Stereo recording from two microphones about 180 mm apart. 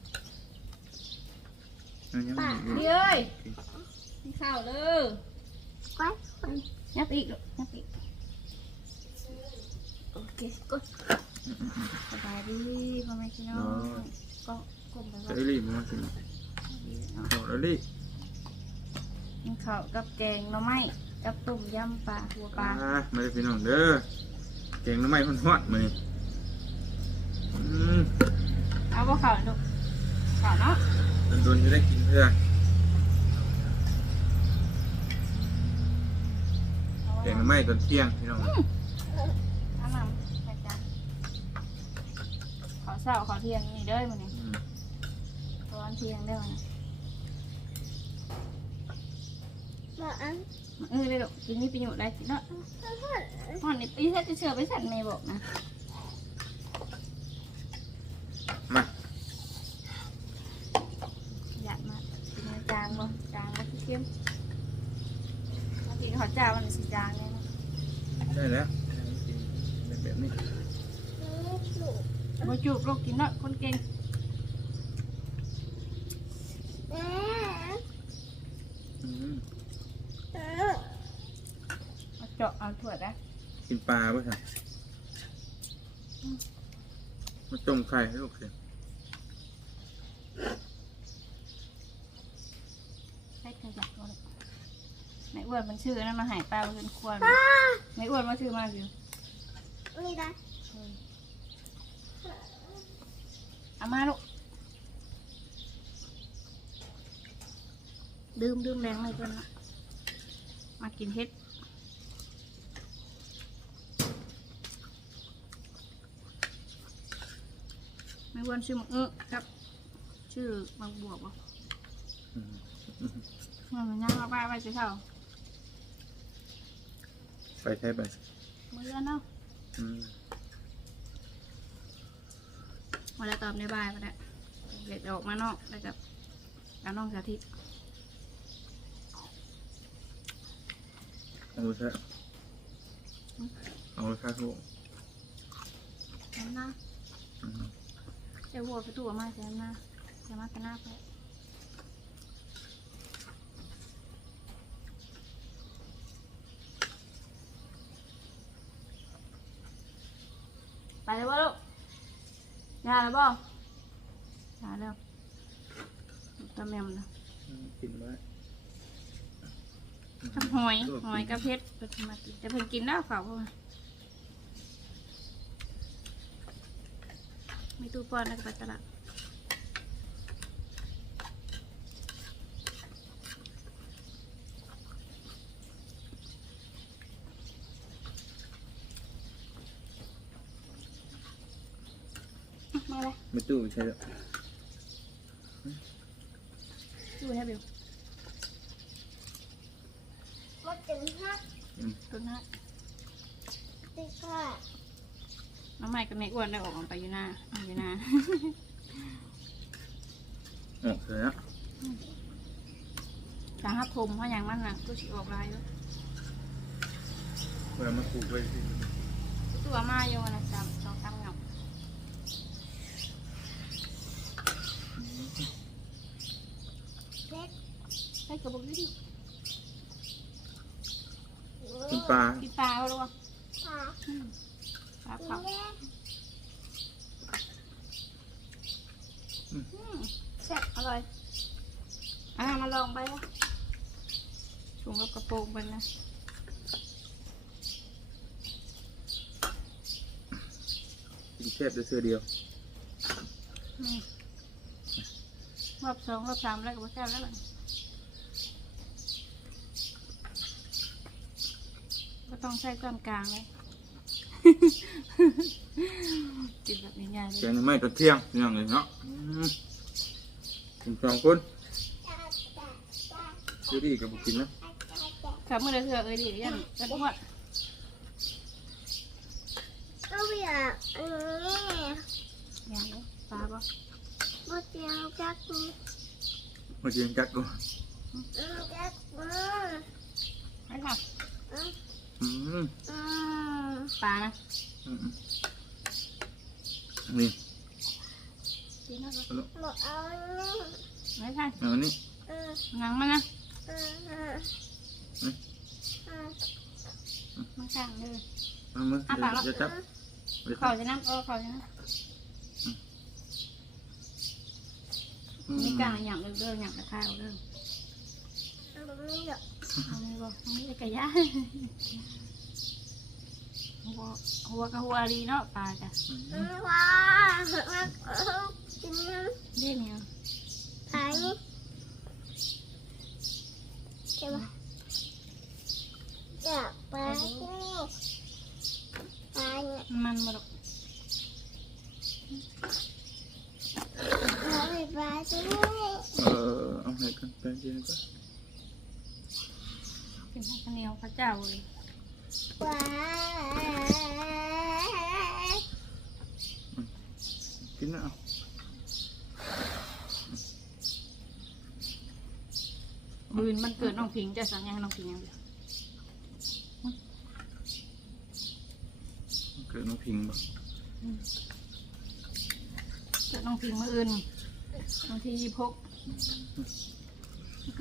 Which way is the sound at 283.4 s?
Centre (ahead or behind).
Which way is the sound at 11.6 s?
25° right (ahead or behind).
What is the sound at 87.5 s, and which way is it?
Speech, 20° right (ahead or behind).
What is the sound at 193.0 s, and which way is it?
Speech, 20° right (ahead or behind).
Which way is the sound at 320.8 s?
10° left (ahead or behind).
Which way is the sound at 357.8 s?
15° right (ahead or behind).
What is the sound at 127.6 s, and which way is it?
Speech, 15° right (ahead or behind).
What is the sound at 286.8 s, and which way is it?
Speech, 20° right (ahead or behind).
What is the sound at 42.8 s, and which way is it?
Speech, 10° left (ahead or behind).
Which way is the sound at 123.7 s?
5° left (ahead or behind).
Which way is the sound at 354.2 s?
Centre (ahead or behind).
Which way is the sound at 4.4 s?
25° left (ahead or behind).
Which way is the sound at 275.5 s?
5° left (ahead or behind).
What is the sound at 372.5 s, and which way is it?
Rodents, 15° right (ahead or behind).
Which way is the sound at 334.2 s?
5° left (ahead or behind).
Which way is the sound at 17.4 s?
15° right (ahead or behind).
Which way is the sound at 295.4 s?
Centre (ahead or behind).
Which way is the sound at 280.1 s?
5° right (ahead or behind).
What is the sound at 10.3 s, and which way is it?
Speech, 15° left (ahead or behind).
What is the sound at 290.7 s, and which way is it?
Speech, 5° left (ahead or behind).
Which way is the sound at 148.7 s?
Centre (ahead or behind).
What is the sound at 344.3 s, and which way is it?
Child singing, 5° left (ahead or behind).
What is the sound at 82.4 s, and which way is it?
Snake, 15° left (ahead or behind).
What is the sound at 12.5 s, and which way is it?
Speech, 15° left (ahead or behind).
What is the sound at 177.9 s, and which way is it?
Speech, 5° left (ahead or behind).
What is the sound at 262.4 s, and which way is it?
Speech, centre (ahead or behind).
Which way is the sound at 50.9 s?
15° left (ahead or behind).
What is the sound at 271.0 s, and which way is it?
Speech, 20° right (ahead or behind).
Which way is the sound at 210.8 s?
20° right (ahead or behind).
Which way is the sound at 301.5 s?
20° right (ahead or behind).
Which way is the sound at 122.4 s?
20° right (ahead or behind).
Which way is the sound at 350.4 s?
15° left (ahead or behind).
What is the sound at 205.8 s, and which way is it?
Speech, 5° left (ahead or behind).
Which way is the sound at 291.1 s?
10° right (ahead or behind).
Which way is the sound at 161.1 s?
15° left (ahead or behind).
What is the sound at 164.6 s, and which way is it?
Speech, 5° left (ahead or behind).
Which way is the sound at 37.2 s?
15° right (ahead or behind).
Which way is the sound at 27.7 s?
20° right (ahead or behind).